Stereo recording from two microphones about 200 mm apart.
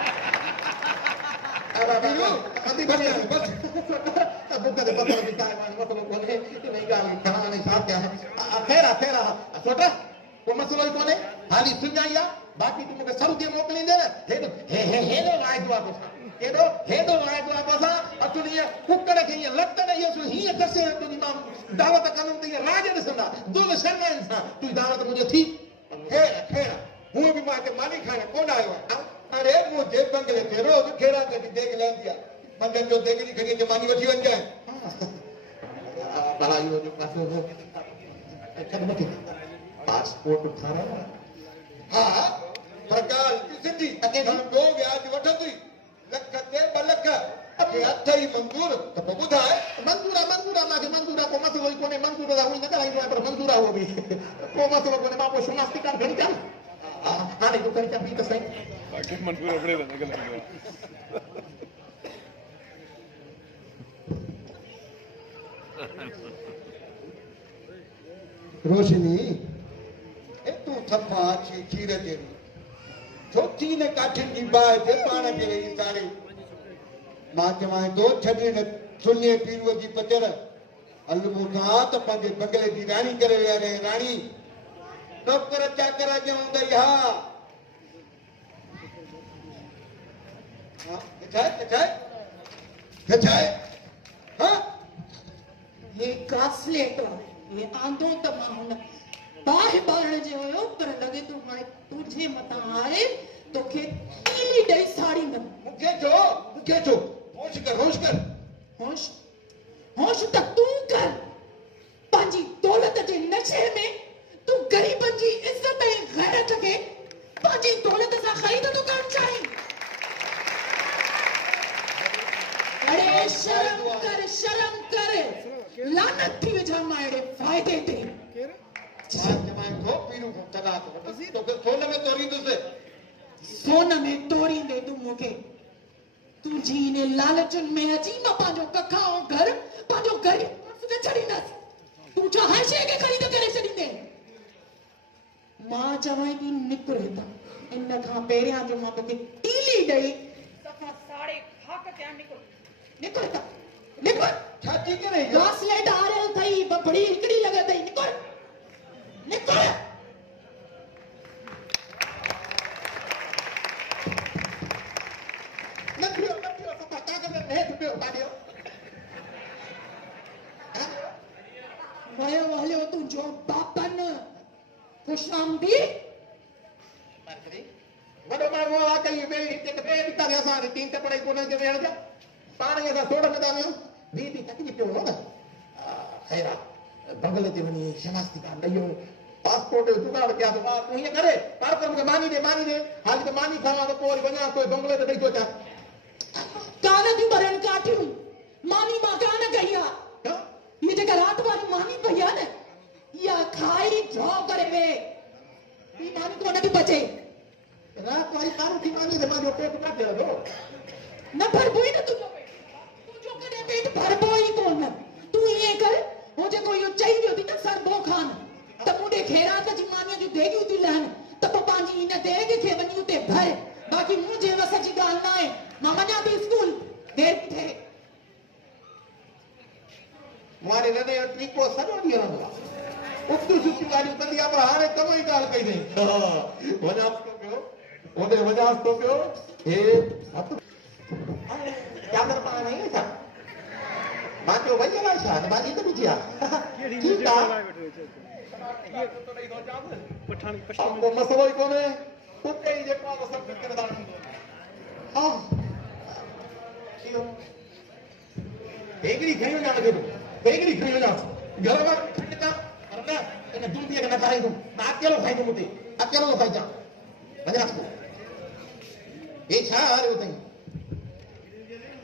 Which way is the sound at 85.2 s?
50° left (ahead or behind).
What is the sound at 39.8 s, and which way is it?
A man's voice, 50° left (ahead or behind).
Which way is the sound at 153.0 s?
50° left (ahead or behind).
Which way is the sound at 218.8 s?
45° left (ahead or behind).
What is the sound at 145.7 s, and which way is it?
Speech, 50° left (ahead or behind).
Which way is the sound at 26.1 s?
50° left (ahead or behind).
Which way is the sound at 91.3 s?
50° left (ahead or behind).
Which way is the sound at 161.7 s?
55° left (ahead or behind).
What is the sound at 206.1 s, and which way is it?
Speech, 45° left (ahead or behind).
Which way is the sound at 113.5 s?
45° left (ahead or behind).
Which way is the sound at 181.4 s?
50° left (ahead or behind).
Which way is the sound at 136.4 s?
50° left (ahead or behind).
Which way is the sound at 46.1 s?
50° left (ahead or behind).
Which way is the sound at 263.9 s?
50° left (ahead or behind).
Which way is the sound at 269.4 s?
50° left (ahead or behind).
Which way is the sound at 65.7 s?
5° right (ahead or behind).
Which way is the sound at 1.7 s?
50° left (ahead or behind).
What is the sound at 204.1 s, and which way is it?
A man's voice, 45° left (ahead or behind).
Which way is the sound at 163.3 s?
45° left (ahead or behind).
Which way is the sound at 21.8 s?
50° left (ahead or behind).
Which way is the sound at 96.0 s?
50° left (ahead or behind).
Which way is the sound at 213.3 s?
50° left (ahead or behind).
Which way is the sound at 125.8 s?
50° left (ahead or behind).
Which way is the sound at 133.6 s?
50° left (ahead or behind).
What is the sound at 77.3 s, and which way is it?
A man's voice, 50° left (ahead or behind).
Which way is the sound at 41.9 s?
50° left (ahead or behind).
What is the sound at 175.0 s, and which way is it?
A woman's voice, 50° left (ahead or behind).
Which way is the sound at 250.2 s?
35° left (ahead or behind).